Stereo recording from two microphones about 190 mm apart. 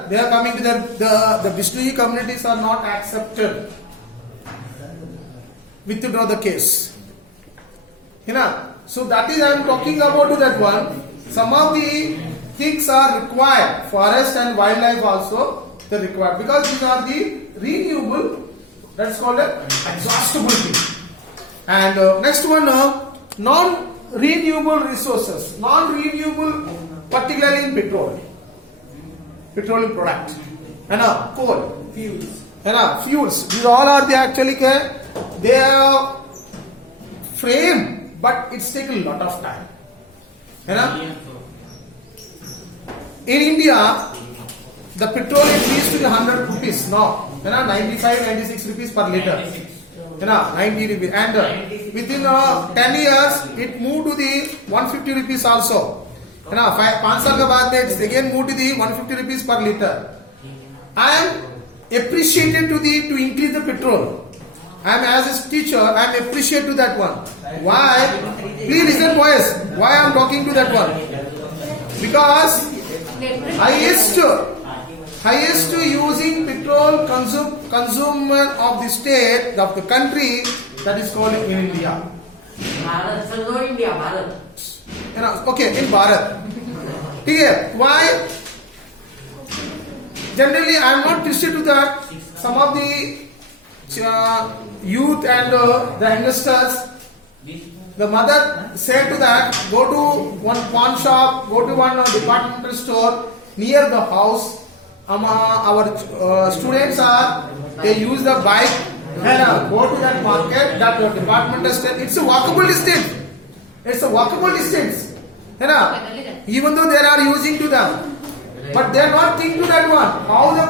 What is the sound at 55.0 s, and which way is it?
Speech, 60° left (ahead or behind).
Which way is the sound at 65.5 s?
60° left (ahead or behind).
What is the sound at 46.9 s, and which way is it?
Speech, 60° left (ahead or behind).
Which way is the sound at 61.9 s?
60° left (ahead or behind).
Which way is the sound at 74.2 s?
60° left (ahead or behind).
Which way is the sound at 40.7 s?
65° left (ahead or behind).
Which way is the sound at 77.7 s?
60° left (ahead or behind).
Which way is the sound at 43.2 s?
60° left (ahead or behind).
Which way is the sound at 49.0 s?
60° left (ahead or behind).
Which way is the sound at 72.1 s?
60° left (ahead or behind).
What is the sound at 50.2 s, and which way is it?
Speech, 60° left (ahead or behind).